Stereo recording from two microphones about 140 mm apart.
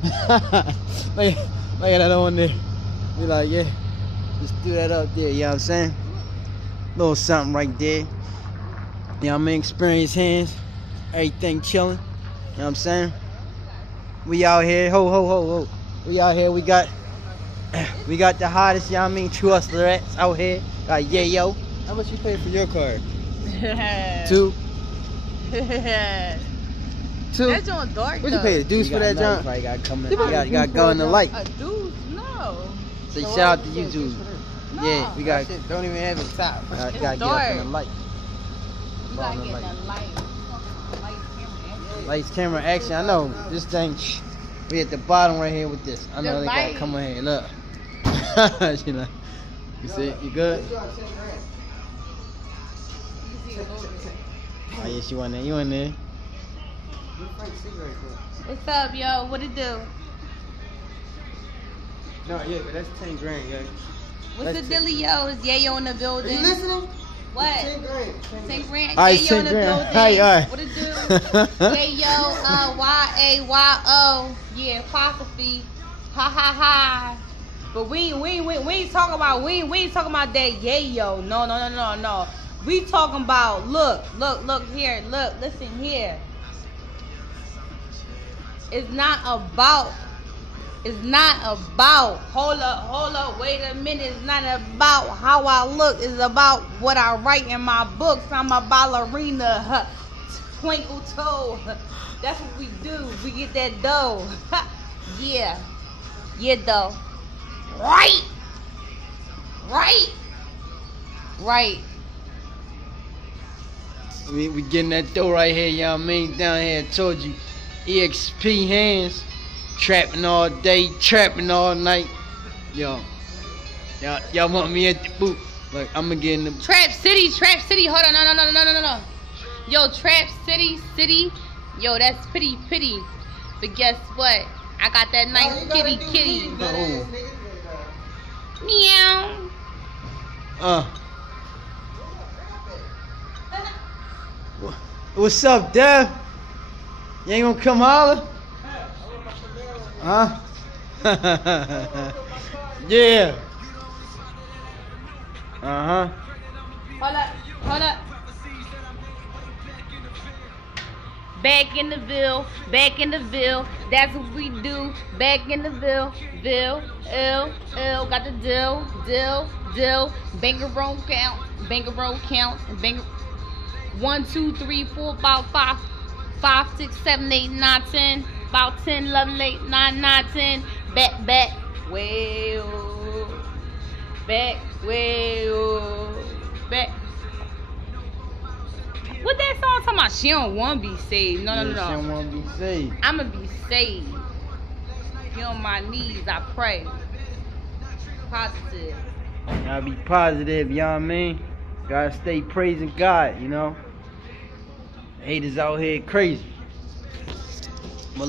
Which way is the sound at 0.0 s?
50° left (ahead or behind).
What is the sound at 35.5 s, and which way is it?
Speech, 10° left (ahead or behind).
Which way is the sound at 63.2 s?
10° left (ahead or behind).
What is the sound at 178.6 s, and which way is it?
A woman's voice, 10° left (ahead or behind).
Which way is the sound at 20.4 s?
15° left (ahead or behind).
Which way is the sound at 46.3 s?
5° right (ahead or behind).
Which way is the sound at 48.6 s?
Centre (ahead or behind).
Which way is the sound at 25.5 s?
5° right (ahead or behind).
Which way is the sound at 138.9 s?
5° right (ahead or behind).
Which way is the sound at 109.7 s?
15° right (ahead or behind).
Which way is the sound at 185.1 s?
5° left (ahead or behind).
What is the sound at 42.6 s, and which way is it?
Speech, centre (ahead or behind).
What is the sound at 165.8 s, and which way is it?
A woman's voice, 10° left (ahead or behind).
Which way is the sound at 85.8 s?
20° right (ahead or behind).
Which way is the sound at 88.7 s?
10° right (ahead or behind).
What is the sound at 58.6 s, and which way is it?
A woman's voice, centre (ahead or behind).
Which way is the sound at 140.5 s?
5° left (ahead or behind).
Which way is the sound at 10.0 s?
55° left (ahead or behind).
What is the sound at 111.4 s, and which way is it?
A woman's voice, 10° right (ahead or behind).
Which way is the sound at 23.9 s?
5° left (ahead or behind).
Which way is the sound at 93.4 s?
5° right (ahead or behind).